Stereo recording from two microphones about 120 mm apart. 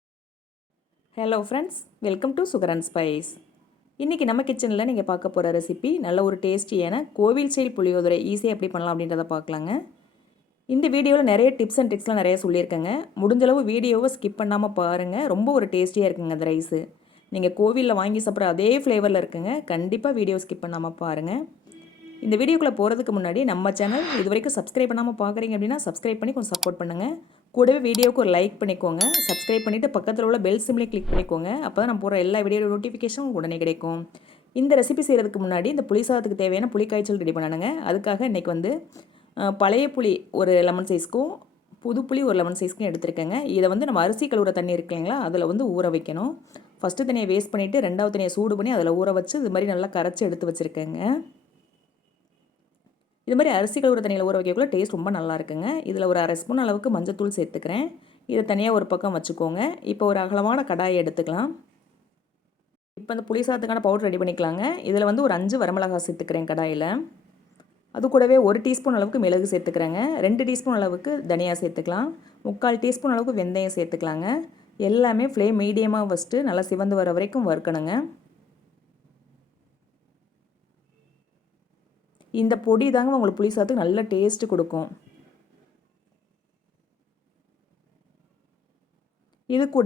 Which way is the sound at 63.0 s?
40° left (ahead or behind).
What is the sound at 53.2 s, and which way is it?
Speech, 45° left (ahead or behind).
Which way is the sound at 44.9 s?
45° left (ahead or behind).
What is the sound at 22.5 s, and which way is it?
Speech, 50° left (ahead or behind).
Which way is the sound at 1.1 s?
50° left (ahead or behind).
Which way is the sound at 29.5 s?
45° left (ahead or behind).